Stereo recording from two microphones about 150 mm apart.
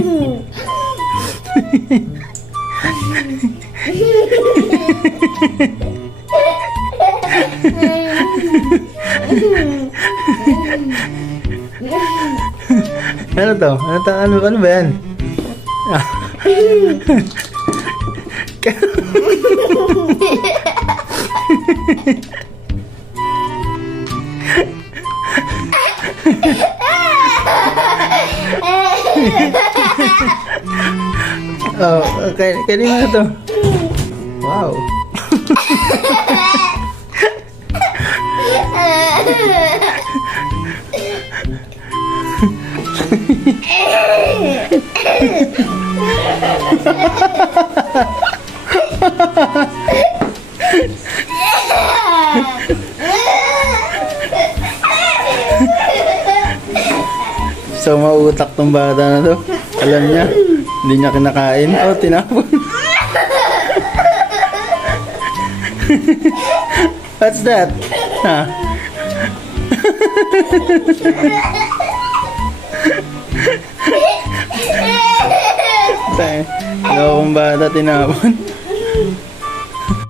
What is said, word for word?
Ano to? Ano to? Ano, ano ba yan? Ah. Oh, okay. Kanina na to. Wow. So mauutak tong bata na to. Alam niya, hindi niya kinakain. Oh, tinapon. What's that? Huh? Tayo, lokong bata, tinapon.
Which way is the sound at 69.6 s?
10° left (ahead or behind).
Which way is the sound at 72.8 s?
5° left (ahead or behind).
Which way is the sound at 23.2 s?
Centre (ahead or behind).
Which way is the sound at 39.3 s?
55° left (ahead or behind).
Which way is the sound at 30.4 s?
5° left (ahead or behind).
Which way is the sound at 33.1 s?
10° left (ahead or behind).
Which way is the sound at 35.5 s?
15° left (ahead or behind).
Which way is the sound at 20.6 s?
25° left (ahead or behind).